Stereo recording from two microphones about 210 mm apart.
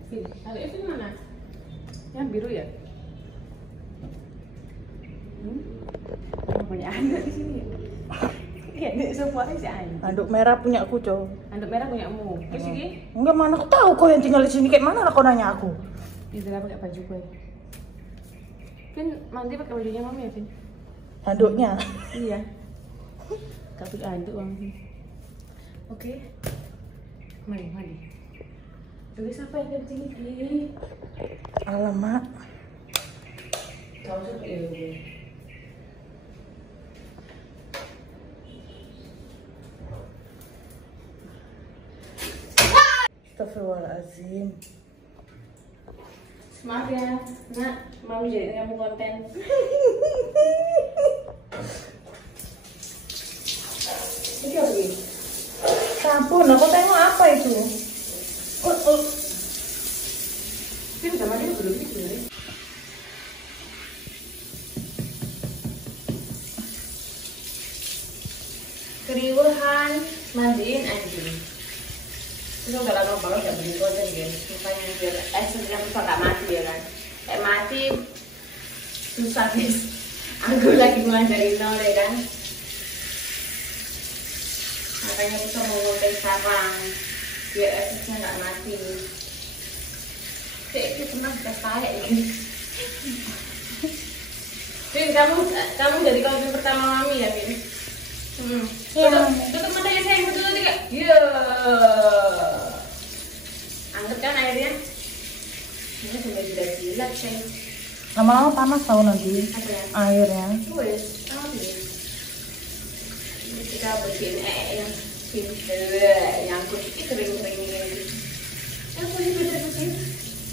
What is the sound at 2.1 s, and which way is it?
A woman's voice, 5° left (ahead or behind).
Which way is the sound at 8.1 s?
Centre (ahead or behind).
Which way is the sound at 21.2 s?
Centre (ahead or behind).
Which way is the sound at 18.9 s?
Centre (ahead or behind).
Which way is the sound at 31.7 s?
15° right (ahead or behind).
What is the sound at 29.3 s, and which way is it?
Speech, centre (ahead or behind).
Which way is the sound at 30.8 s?
30° right (ahead or behind).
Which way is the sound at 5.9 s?
25° right (ahead or behind).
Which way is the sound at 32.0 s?
Centre (ahead or behind).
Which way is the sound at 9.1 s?
Centre (ahead or behind).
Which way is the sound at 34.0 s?
Centre (ahead or behind).